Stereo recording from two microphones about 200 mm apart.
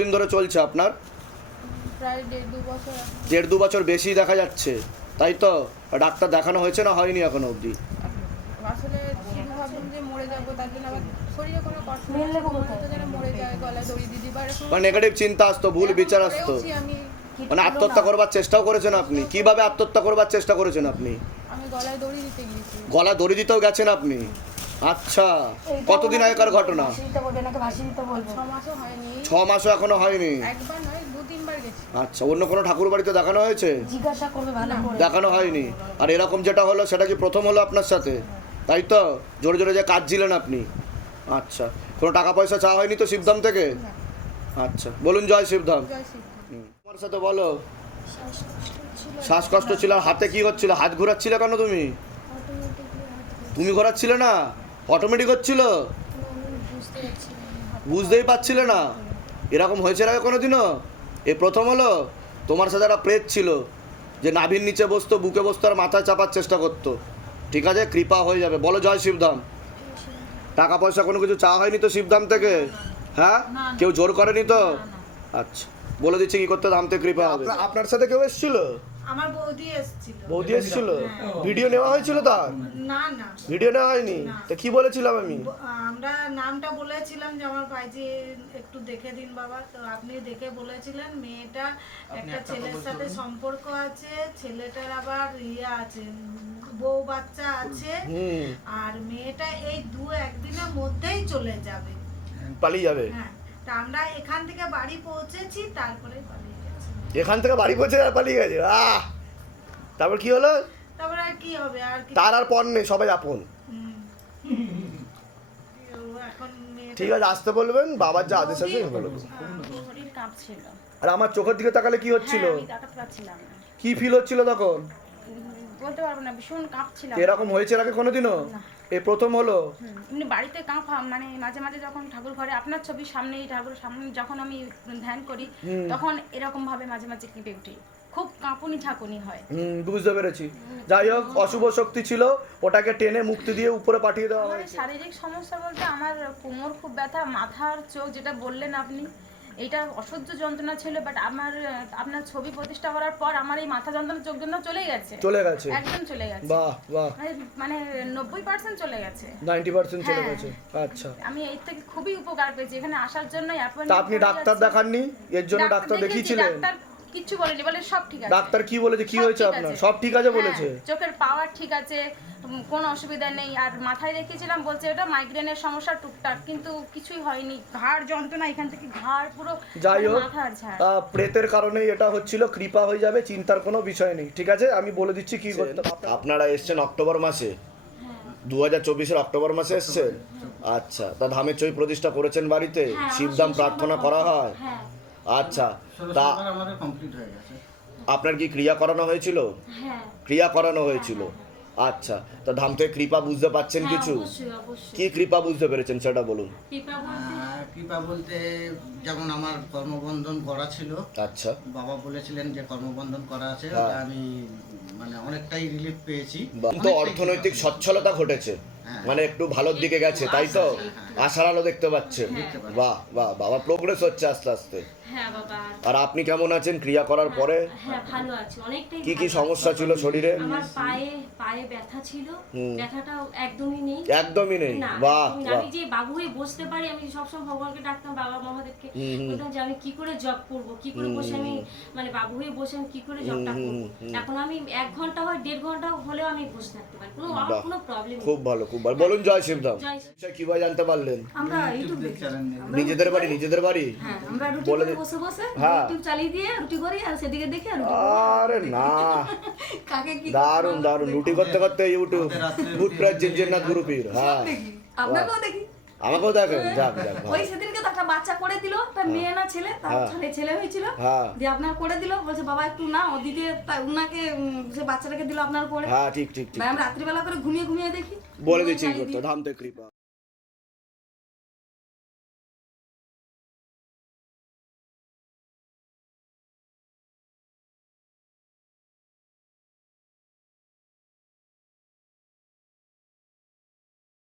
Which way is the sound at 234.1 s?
40° right (ahead or behind).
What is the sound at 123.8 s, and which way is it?
A man's voice, 65° right (ahead or behind).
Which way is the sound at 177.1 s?
20° right (ahead or behind).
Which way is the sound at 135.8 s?
25° right (ahead or behind).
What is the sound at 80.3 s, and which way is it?
Speech, 40° right (ahead or behind).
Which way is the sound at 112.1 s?
40° right (ahead or behind).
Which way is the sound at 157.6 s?
20° right (ahead or behind).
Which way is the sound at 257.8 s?
40° right (ahead or behind).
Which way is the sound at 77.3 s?
25° right (ahead or behind).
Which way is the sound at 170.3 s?
20° right (ahead or behind).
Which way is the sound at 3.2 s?
50° right (ahead or behind).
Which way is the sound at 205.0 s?
40° right (ahead or behind).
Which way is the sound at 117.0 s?
40° right (ahead or behind).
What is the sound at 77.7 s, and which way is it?
Speech, 45° right (ahead or behind).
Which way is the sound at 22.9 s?
55° right (ahead or behind).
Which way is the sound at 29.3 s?
55° right (ahead or behind).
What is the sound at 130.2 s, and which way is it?
A woman's voice, 25° right (ahead or behind).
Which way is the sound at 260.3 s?
40° right (ahead or behind).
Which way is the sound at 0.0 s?
50° right (ahead or behind).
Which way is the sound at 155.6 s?
20° right (ahead or behind).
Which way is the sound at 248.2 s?
40° right (ahead or behind).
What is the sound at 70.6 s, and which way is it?
A man's voice, 50° right (ahead or behind).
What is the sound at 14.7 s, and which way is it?
Speech, 50° right (ahead or behind).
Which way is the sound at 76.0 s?
55° right (ahead or behind).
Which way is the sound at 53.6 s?
55° right (ahead or behind).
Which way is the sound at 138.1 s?
30° right (ahead or behind).